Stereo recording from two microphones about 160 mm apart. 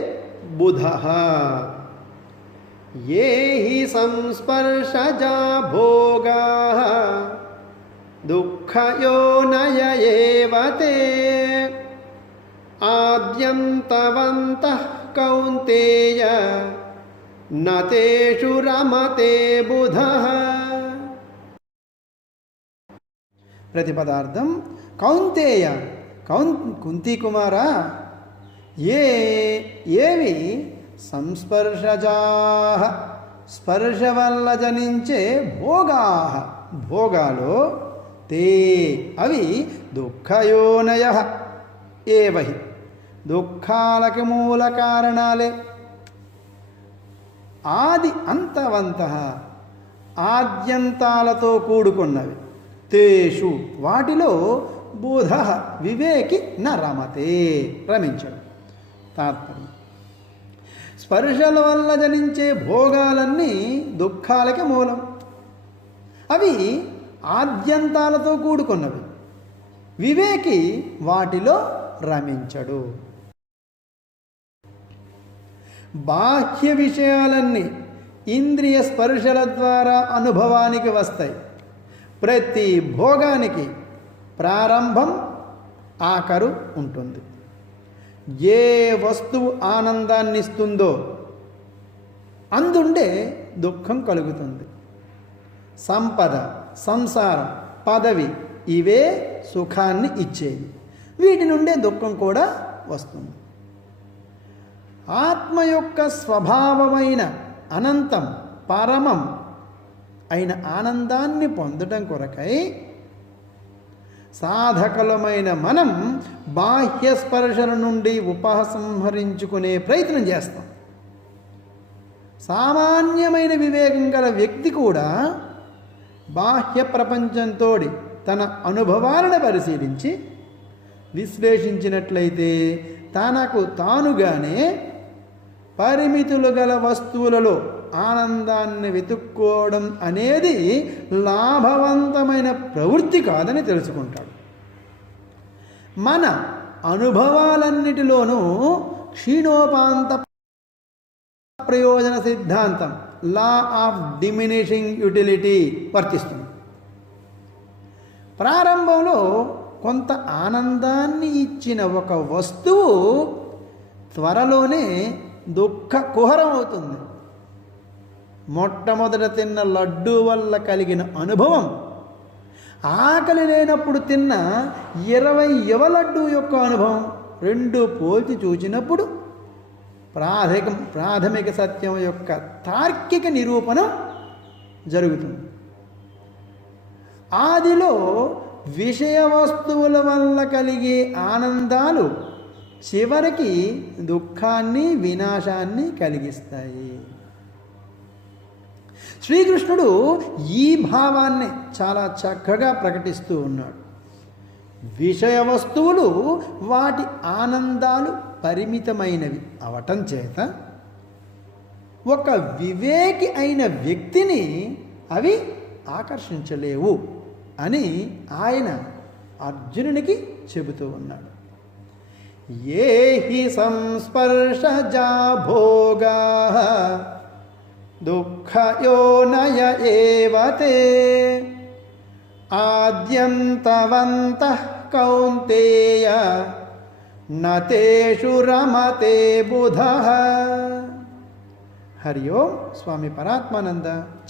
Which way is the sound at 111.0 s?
25° left (ahead or behind).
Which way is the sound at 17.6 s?
30° left (ahead or behind).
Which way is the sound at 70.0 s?
25° left (ahead or behind).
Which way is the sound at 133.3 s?
30° left (ahead or behind).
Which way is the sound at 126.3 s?
30° left (ahead or behind).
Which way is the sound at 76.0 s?
30° left (ahead or behind).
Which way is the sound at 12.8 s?
30° left (ahead or behind).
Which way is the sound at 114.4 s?
30° left (ahead or behind).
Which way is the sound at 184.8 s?
25° left (ahead or behind).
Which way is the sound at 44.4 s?
25° left (ahead or behind).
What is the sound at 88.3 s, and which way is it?
Speech, 25° left (ahead or behind).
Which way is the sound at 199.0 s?
25° left (ahead or behind).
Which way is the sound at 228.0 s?
30° left (ahead or behind).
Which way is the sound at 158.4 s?
30° left (ahead or behind).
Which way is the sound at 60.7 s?
30° left (ahead or behind).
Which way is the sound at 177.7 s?
25° left (ahead or behind).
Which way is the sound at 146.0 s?
25° left (ahead or behind).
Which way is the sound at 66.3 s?
25° left (ahead or behind).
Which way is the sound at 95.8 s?
25° left (ahead or behind).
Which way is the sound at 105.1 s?
25° left (ahead or behind).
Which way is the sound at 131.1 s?
30° left (ahead or behind).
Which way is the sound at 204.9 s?
30° left (ahead or behind).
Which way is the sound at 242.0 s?
25° left (ahead or behind).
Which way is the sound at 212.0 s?
25° left (ahead or behind).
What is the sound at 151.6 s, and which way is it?
A man's voice, 25° left (ahead or behind).